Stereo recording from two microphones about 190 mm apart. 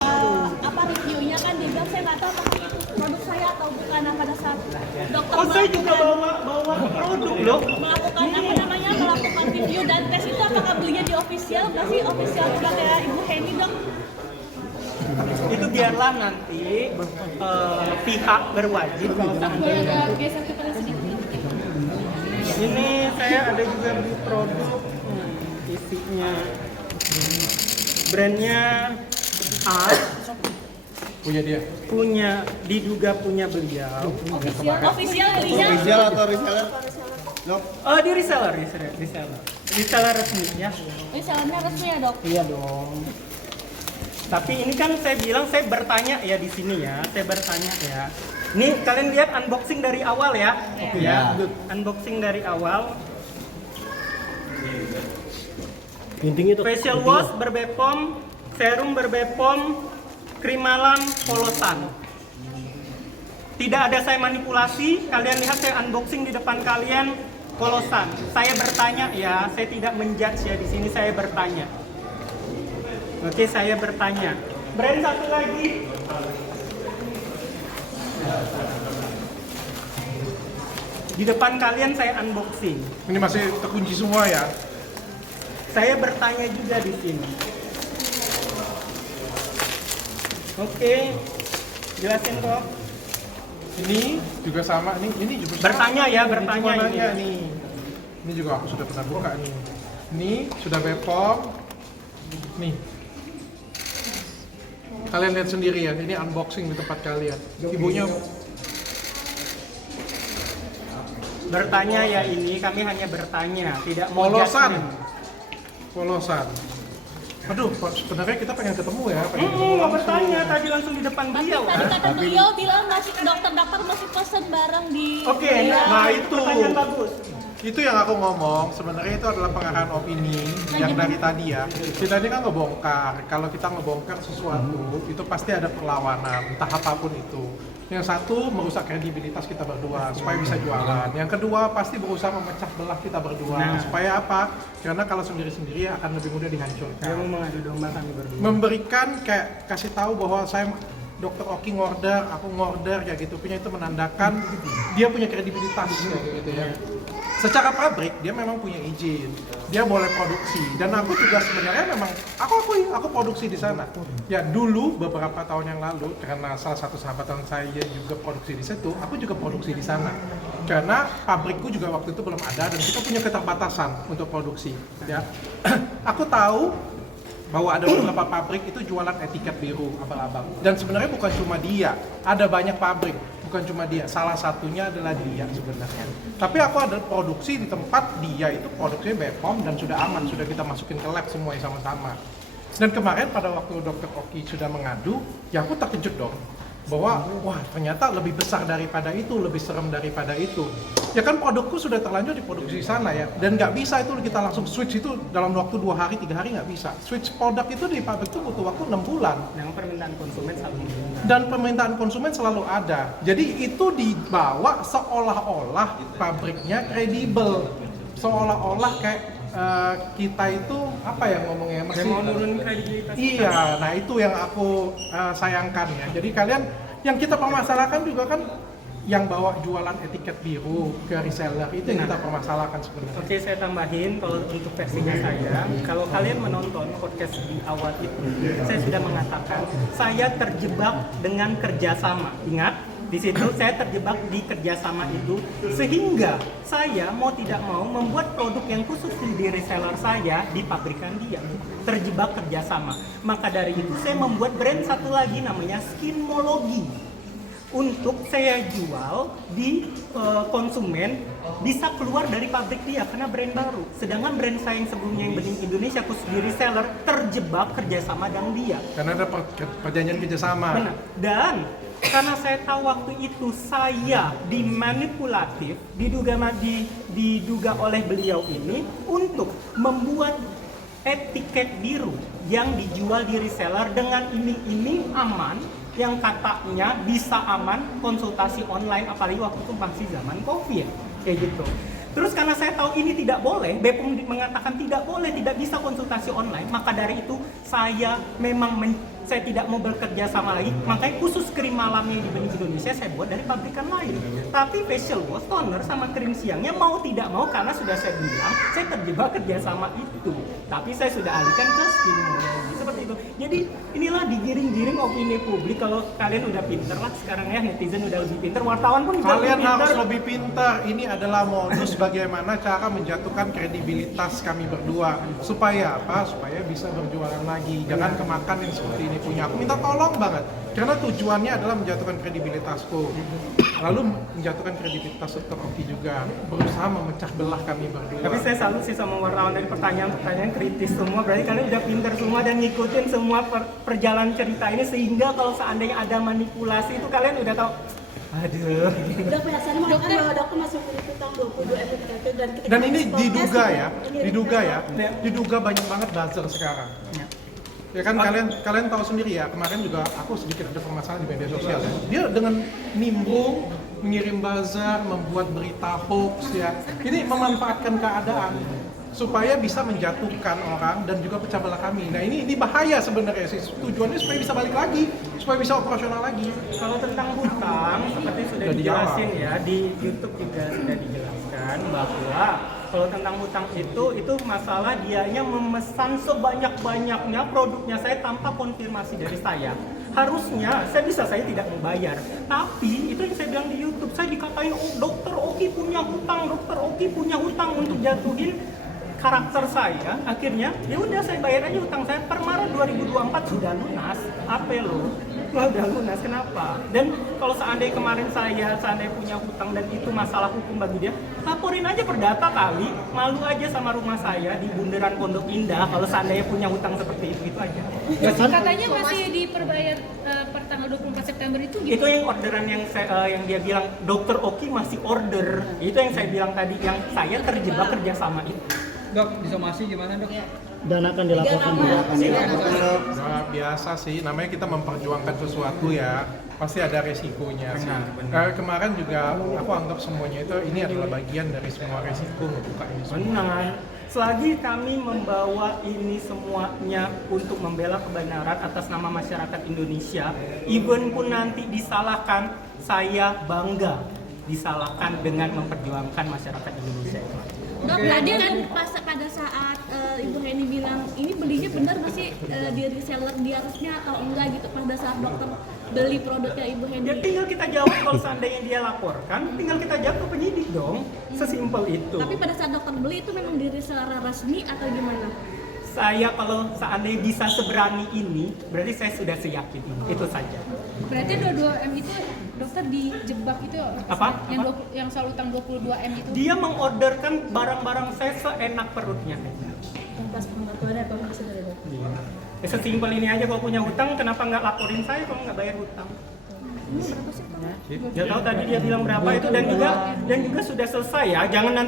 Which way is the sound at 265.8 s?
15° right (ahead or behind).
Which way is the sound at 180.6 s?
Centre (ahead or behind).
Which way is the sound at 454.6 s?
10° right (ahead or behind).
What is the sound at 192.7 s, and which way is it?
A woman's voice, 5° left (ahead or behind).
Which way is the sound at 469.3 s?
15° right (ahead or behind).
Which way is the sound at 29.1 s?
55° left (ahead or behind).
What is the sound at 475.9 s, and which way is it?
A woman's voice, 10° right (ahead or behind).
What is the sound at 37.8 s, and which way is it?
Speech, 10° right (ahead or behind).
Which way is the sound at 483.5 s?
50° right (ahead or behind).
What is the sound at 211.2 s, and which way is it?
A woman's voice, centre (ahead or behind).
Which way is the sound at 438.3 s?
Centre (ahead or behind).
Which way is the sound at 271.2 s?
15° right (ahead or behind).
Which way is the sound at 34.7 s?
40° right (ahead or behind).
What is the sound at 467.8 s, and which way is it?
Speech, 55° left (ahead or behind).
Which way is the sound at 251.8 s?
15° right (ahead or behind).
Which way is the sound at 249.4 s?
15° right (ahead or behind).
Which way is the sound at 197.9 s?
5° left (ahead or behind).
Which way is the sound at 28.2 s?
10° right (ahead or behind).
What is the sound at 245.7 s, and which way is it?
Speech, 10° right (ahead or behind).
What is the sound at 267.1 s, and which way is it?
A woman's voice, 15° right (ahead or behind).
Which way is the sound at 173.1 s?
5° left (ahead or behind).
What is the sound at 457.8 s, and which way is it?
A woman's voice, 50° right (ahead or behind).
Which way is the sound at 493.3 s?
10° right (ahead or behind).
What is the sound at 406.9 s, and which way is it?
A man's voice, 10° right (ahead or behind).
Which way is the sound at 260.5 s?
15° right (ahead or behind).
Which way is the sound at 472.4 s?
50° right (ahead or behind).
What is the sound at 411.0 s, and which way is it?
A man's voice, 10° right (ahead or behind).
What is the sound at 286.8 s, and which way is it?
A woman's voice, 15° right (ahead or behind).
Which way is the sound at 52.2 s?
5° right (ahead or behind).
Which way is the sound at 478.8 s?
15° right (ahead or behind).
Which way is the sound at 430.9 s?
35° right (ahead or behind).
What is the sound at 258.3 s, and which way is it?
Speech, 15° right (ahead or behind).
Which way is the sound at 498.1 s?
10° right (ahead or behind).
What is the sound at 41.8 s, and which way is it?
A woman's voice, 30° right (ahead or behind).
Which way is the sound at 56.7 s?
10° right (ahead or behind).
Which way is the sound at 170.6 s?
Centre (ahead or behind).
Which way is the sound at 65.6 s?
15° right (ahead or behind).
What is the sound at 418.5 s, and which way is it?
A woman's voice, 50° right (ahead or behind).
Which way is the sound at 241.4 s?
10° right (ahead or behind).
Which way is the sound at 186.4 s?
5° left (ahead or behind).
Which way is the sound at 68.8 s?
10° right (ahead or behind).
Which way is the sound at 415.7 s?
10° right (ahead or behind).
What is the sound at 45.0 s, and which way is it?
Speech, 10° right (ahead or behind).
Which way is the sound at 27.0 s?
50° left (ahead or behind).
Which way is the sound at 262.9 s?
15° right (ahead or behind).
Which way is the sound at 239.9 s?
15° right (ahead or behind).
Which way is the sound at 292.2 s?
15° right (ahead or behind).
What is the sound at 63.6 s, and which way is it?
Speech, centre (ahead or behind).